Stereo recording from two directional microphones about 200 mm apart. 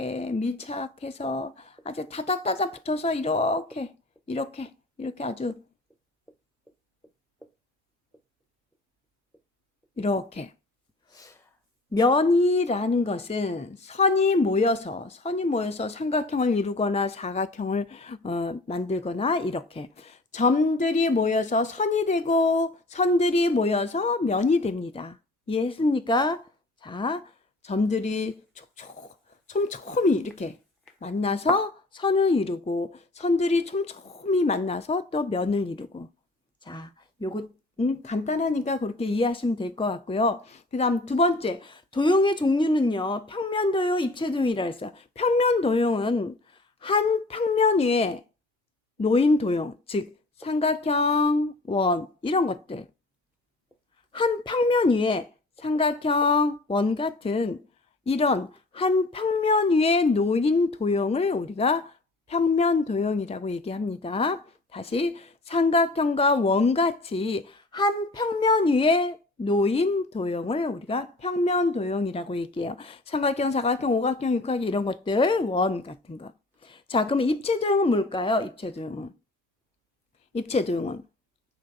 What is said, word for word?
밀착해서 아주 다닥다닥 붙어서 이렇게 이렇게 이렇게 아주 이렇게 면이라는 것은 선이 모여서 선이 모여서 삼각형을 이루거나 사각형을 어, 만들거나 이렇게 점들이 모여서 선이 되고 선들이 모여서 면이 됩니다. 이해했습니까? 자, 점들이 촉촉 촘촘히 이렇게 만나서 선을 이루고 선들이 촘촘히 만나서 또 면을 이루고. 자, 요거 음, 간단하니까 그렇게 이해하시면 될 것 같고요. 그 다음 두 번째, 도형의 종류는요, 평면 도형, 입체 도형이라 했어요. 평면 도형은 한 평면 위에 놓인 도형, 즉 삼각형, 원 이런 것들. 한 평면 위에 삼각형, 원 같은 이런 한 평면 위에 놓인 도형을 우리가 평면 도형이라고 얘기합니다. 다시 삼각형과 원같이 한 평면 위에 놓인 도형을 우리가 평면 도형이라고 얘기해요. 삼각형, 사각형, 오각형, 육각형 이런 것들, 원 같은 거. 자, 그럼 입체 도형은 뭘까요? 입체 도형은. 입체 도형은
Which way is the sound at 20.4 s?
40° left (ahead or behind).